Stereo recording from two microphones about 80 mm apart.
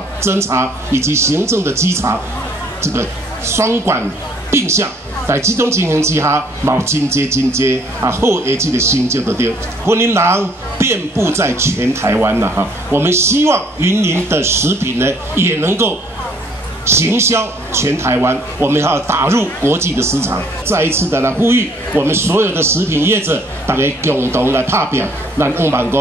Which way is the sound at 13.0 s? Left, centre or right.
Right.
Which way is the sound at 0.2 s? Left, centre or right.
Right.